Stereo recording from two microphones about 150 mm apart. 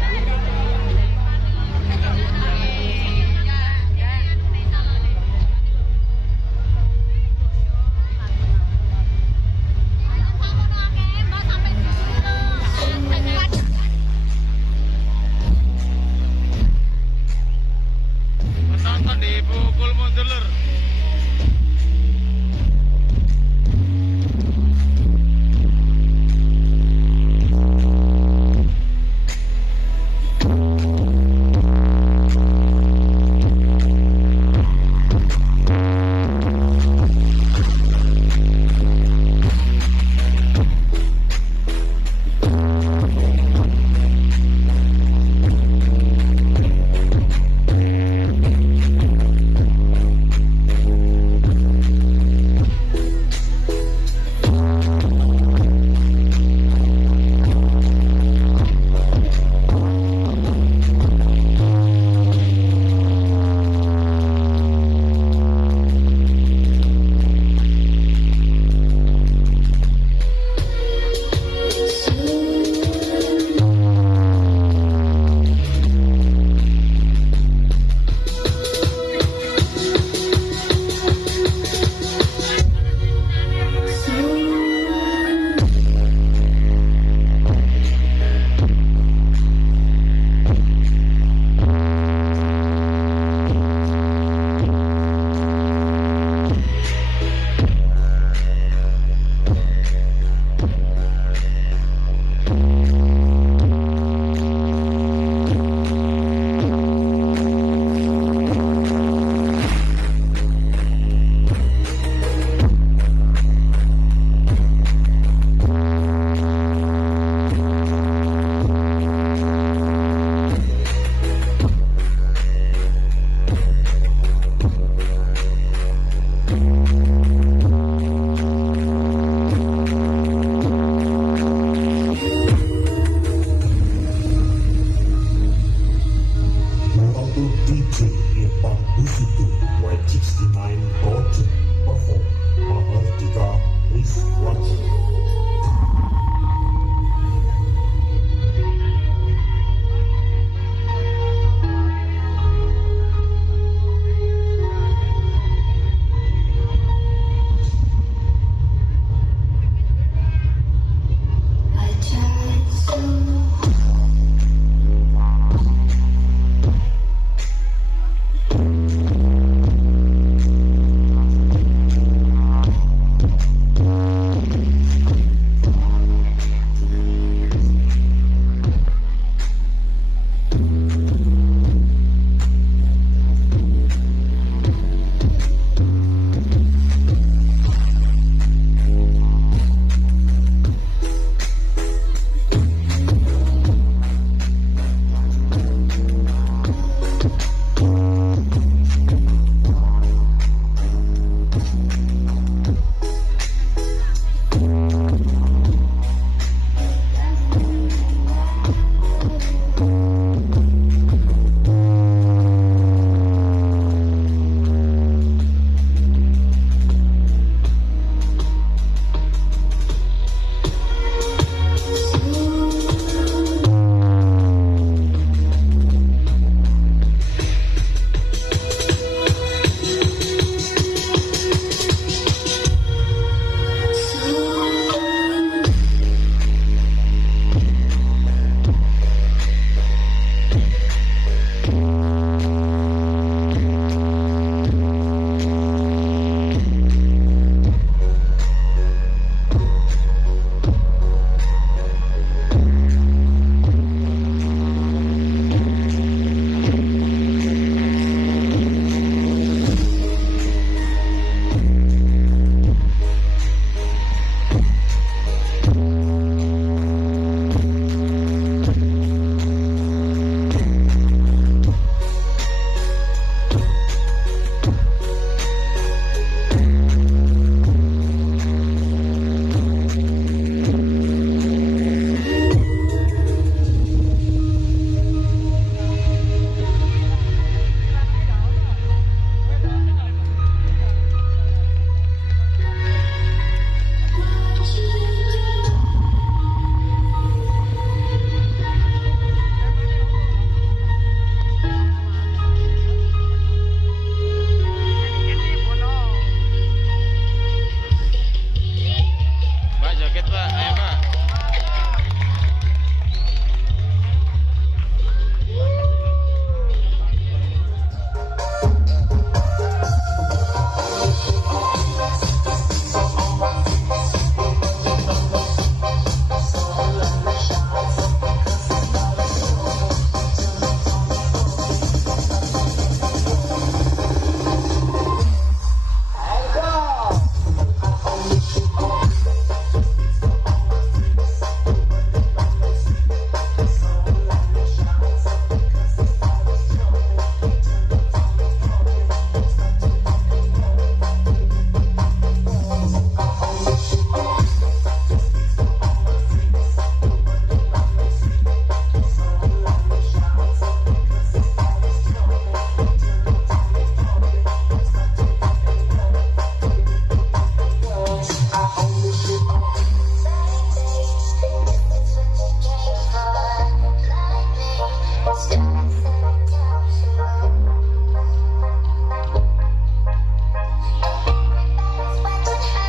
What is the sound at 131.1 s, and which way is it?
Music, 15° left (ahead or behind).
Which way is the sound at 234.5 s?
30° right (ahead or behind).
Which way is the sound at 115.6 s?
5° left (ahead or behind).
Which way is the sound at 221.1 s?
35° right (ahead or behind).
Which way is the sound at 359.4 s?
25° right (ahead or behind).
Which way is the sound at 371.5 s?
25° right (ahead or behind).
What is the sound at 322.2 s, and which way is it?
Music, 35° right (ahead or behind).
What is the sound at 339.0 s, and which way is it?
Music, centre (ahead or behind).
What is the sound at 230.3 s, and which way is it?
Music, 90° right.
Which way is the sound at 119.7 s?
Centre (ahead or behind).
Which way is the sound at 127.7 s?
25° left (ahead or behind).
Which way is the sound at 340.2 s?
25° right (ahead or behind).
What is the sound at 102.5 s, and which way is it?
Music, 10° right (ahead or behind).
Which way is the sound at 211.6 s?
5° right (ahead or behind).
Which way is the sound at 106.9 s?
40° left (ahead or behind).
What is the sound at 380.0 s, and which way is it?
Music, 25° right (ahead or behind).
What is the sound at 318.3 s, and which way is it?
Music, 20° right (ahead or behind).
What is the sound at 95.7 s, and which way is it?
Music, 10° right (ahead or behind).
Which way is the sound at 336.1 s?
15° right (ahead or behind).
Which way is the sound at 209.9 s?
15° right (ahead or behind).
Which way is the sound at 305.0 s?
5° right (ahead or behind).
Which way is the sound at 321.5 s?
10° right (ahead or behind).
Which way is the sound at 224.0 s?
5° right (ahead or behind).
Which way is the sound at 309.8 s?
Centre (ahead or behind).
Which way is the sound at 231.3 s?
80° right.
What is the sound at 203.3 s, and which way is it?
Music, centre (ahead or behind).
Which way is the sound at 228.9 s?
90° right.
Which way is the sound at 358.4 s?
25° right (ahead or behind).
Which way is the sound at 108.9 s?
15° left (ahead or behind).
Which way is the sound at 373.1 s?
30° right (ahead or behind).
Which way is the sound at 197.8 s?
Centre (ahead or behind).